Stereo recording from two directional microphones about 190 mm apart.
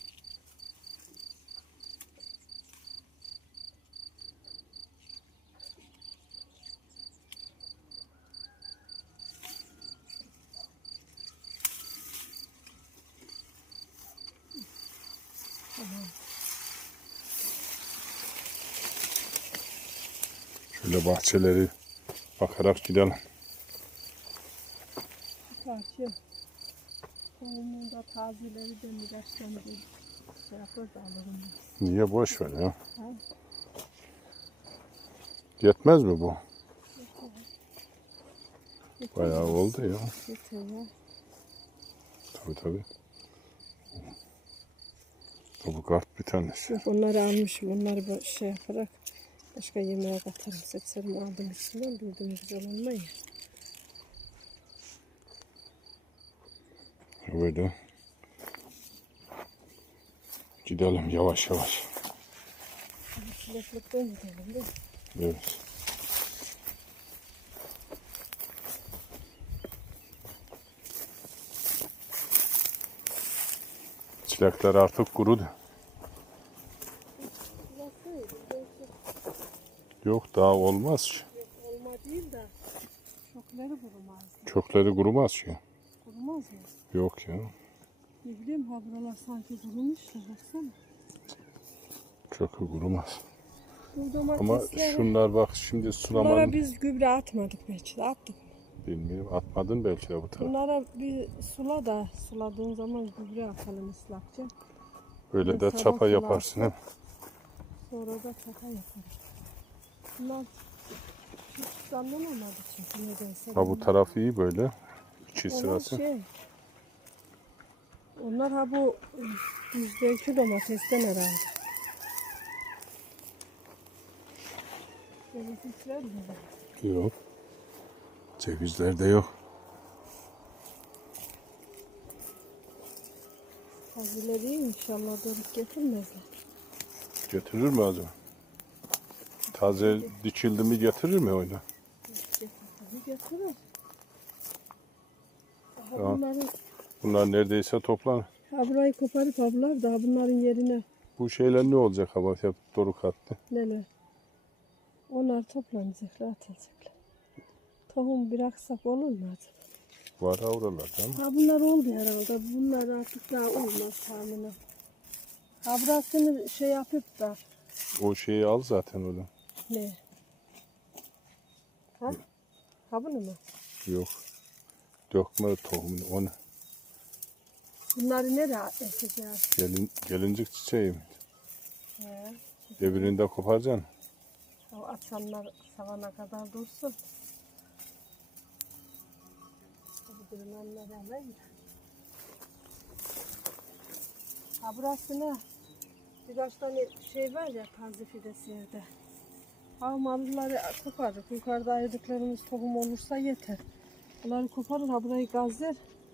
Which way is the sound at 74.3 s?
5° left (ahead or behind).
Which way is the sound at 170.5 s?
35° left (ahead or behind).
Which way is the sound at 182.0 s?
10° left (ahead or behind).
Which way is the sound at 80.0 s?
25° right (ahead or behind).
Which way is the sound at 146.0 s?
10° right (ahead or behind).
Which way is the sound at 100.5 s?
40° right (ahead or behind).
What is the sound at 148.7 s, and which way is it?
Speech, 55° left (ahead or behind).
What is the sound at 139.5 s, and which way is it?
Speech, 5° right (ahead or behind).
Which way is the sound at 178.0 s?
Centre (ahead or behind).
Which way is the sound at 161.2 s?
40° left (ahead or behind).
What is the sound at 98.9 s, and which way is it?
Speech, 10° right (ahead or behind).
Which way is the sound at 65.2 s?
10° left (ahead or behind).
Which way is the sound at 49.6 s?
25° right (ahead or behind).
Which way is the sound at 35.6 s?
15° right (ahead or behind).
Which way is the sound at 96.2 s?
45° right (ahead or behind).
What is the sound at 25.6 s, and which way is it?
Speech, 25° right (ahead or behind).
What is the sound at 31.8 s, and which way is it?
Speech, 5° right (ahead or behind).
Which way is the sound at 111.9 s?
25° right (ahead or behind).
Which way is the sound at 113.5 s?
15° right (ahead or behind).